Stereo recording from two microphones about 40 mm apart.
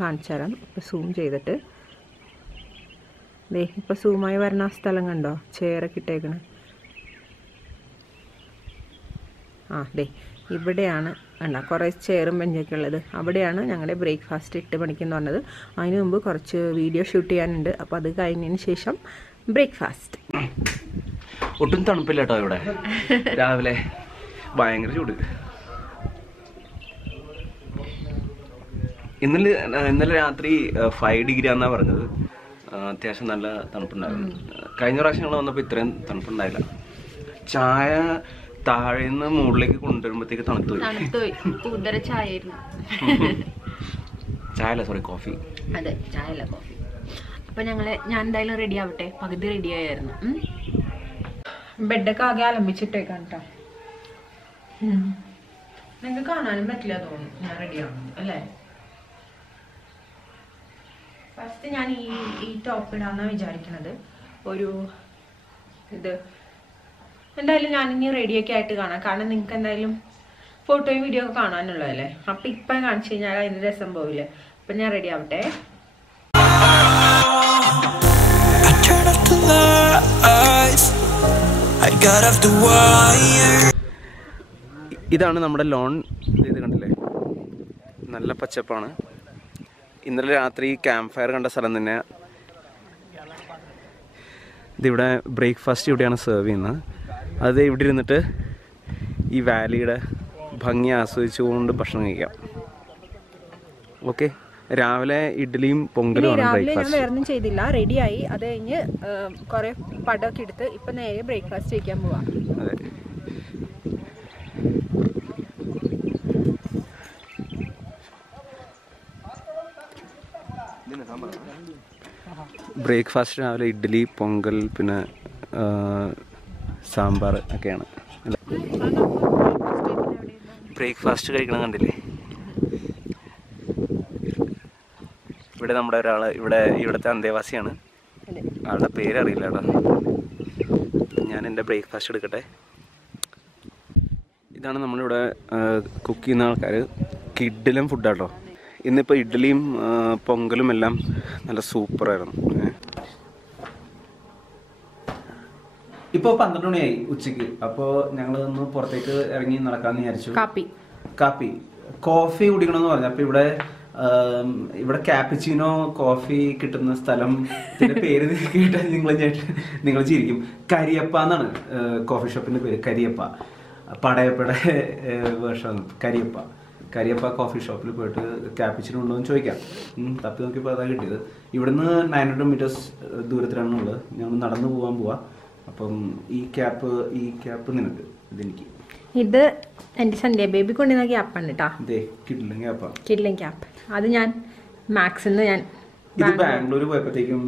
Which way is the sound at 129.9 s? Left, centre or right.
Centre.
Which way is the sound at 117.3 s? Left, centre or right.
Right.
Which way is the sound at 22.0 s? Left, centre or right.
Centre.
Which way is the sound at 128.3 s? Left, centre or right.
Centre.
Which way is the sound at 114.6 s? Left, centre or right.
Right.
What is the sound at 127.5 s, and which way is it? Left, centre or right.
Speech, right.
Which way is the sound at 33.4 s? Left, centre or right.
Centre.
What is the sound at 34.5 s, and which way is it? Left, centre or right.
A man's voice, centre.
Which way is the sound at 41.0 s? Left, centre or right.
Centre.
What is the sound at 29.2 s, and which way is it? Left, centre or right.
A man's voice, centre.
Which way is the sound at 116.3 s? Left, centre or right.
Centre.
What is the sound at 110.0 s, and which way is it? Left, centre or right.
Speech, centre.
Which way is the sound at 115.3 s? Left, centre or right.
Centre.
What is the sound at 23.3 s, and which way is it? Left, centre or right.
A man's voice, centre.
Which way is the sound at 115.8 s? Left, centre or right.
Right.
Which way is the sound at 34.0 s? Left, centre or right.
Centre.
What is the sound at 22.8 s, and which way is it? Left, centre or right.
A woman's voice, centre.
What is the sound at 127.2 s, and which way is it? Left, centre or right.
Speech, centre.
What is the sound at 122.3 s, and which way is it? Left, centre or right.
Speech, centre.